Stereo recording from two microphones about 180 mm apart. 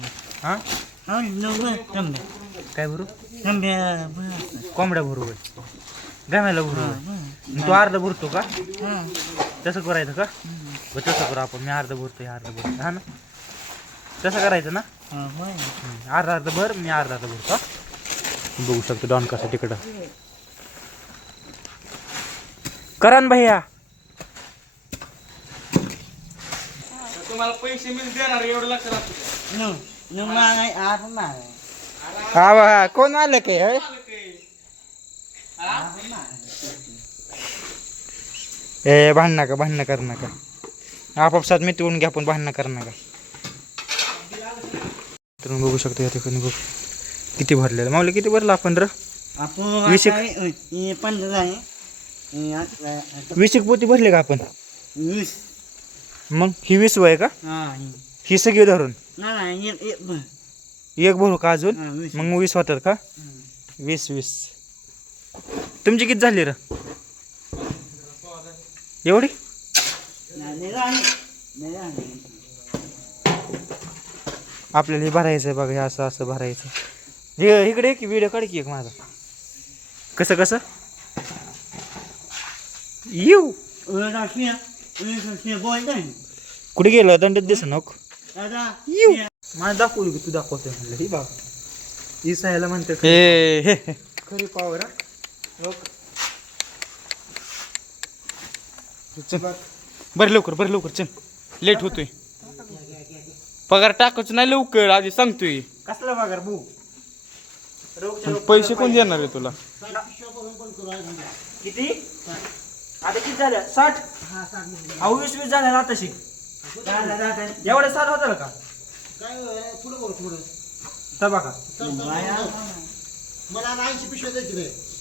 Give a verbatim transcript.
हां हां काय भरू कोंबड्या भरू गव्याला भरू तू अर्धा भरतो का तसं करायचं का बरं तसं करू आपण मी अर्धा भरतो अर्धा भरतो हा ना तसं करायचं ना अर्धा अर्धा भर मी अर्धा अर्धा भरतो बघू शकतो डॉन कसं तिकडं करण भैया तुम्हाला पैसे मी देणार एवढं लक्षात हा बा कोण आलं काय ए भांडणं का भांडणं कर नका आपापसात मिटवून घ्या पण भांडणं कर नका तर बघू शकतो या ठिकाणी बघ किती भरलेलं माऊली किती भरलं आपण र वीस वीस एक पोती भरले का आपण वीस मग ही वीस वय का ही सगळी धरून एक भरू का अजून मग वीस होतात का वीस वीस तुमची किती झाली र एवढी आपल्याला हे भरायचं आहे बघा हे असं असं भरायचं हे इकडे की व्हिडिओ काढ की एक माझा कसं कसं येऊ कुठे गेलं दंडत दिस नको येऊ मला दाखवू तू दाखवतोय म्हणलं ही बाबा ही सायला म्हणते हे खरी पावर बर लवकर बर लवकर चल लेट होतोय पगार टाकायचं नाही लवकर आधी सांगतोय कसला पगार भाऊ पैसे कोण देणार आहे तुला किती आता किती झाल्या साठ अहो वीस वीस झाल्या आताशी एवढे साठ होतं का काय पुढे बघ थोडं बघा मला ऐंशी पिशव्या द्यायची रे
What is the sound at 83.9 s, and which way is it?
Speech, 15° right (ahead or behind).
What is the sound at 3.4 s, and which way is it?
Speech, 45° right (ahead or behind).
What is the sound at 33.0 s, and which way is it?
Speech, 20° right (ahead or behind).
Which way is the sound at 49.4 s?
75° right (ahead or behind).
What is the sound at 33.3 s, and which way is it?
Speech, 35° right (ahead or behind).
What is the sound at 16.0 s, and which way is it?
Speech, 5° right (ahead or behind).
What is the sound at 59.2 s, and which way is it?
Speech, 85° left.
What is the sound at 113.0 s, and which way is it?
Speech, 20° left (ahead or behind).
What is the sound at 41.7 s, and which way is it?
Speech, 5° left (ahead or behind).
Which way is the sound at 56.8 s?
15° right (ahead or behind).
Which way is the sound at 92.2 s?
5° right (ahead or behind).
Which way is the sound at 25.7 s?
60° left (ahead or behind).